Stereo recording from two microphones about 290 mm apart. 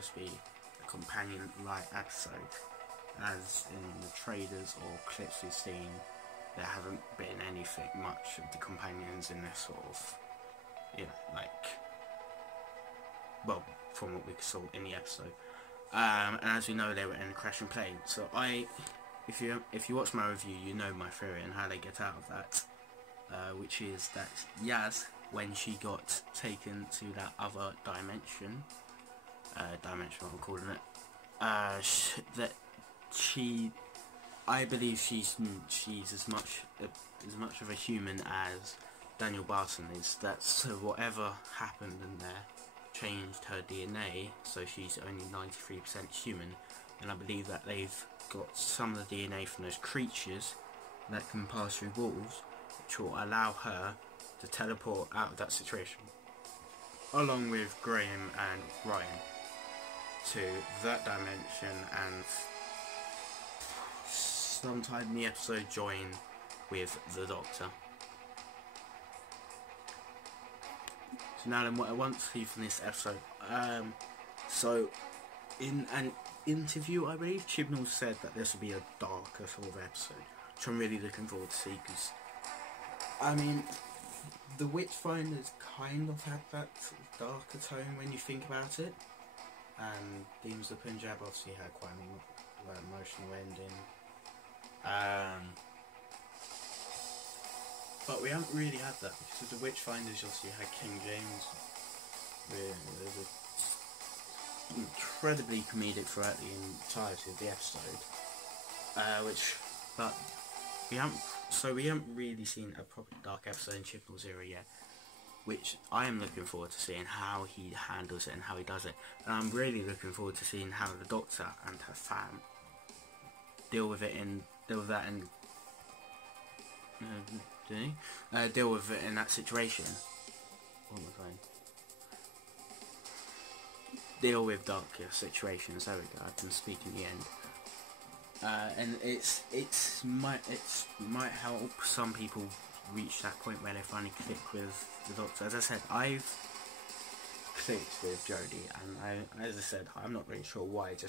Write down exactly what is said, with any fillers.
to be a companion light episode, as in the trailers or clips we've seen, there hasn't been anything much of the companions in this sort of, you know, like, well, from what we saw in the episode. Um, and as we know, they were in a crashing plane. So I, if you if you watch my review, you know my theory and how they get out of that, uh, which is that Yaz, when she got taken to that other dimension, uh, dimension, what I'm calling it, uh, sh that she, I believe she's she's as much uh, as much of a human as Daniel Barton is. That so whatever happened in there changed her D N A, so she's only ninety-three percent human, and I believe that they've got some of the D N A from those creatures that can pass through walls, which will allow her to teleport out of that situation, along with Graham and Ryan, to that dimension, and sometime in the episode join with the Doctor. So now then, what I want to see from this episode, um, so in an interview, I believe, Chibnall said that this would be a darker sort of episode, which I'm really looking forward to see, because, I mean, the Witchfinders kind of had that sort of darker tone when you think about it, and Demons of Punjab obviously had quite an uh, emotional ending, um, but we haven't really had that, because with the Witchfinders you obviously had King James with incredibly comedic throughout the entirety of the episode, uh, which, but we haven't, so we haven't really seen a proper dark episode in Chibnall's era yet, which I am looking forward to seeing how he handles it and how he does it, and I'm really looking forward to seeing how the Doctor and her fam deal with it in, deal with that in, uh, Uh, deal with it in that situation. What am I saying? Deal with darker situations. There we go. I can speak in the end. Uh, and it's it's might it's might help some people reach that point where they finally click with the Doctor. As I said, I've clicked with Jodie, and I, as I said, I'm not really sure why. Just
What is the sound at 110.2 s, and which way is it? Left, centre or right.
Music, right.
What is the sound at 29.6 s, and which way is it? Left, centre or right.
Speech, centre.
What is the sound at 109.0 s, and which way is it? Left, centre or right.
Speech, centre.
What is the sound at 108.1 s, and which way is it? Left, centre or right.
Music, right.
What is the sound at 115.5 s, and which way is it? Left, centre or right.
Speech, centre.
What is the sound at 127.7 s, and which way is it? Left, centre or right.
Speech, centre.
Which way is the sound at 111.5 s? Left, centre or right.
Centre.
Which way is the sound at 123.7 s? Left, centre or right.
Centre.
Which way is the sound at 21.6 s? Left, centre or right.
Centre.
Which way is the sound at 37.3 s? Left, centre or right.
Centre.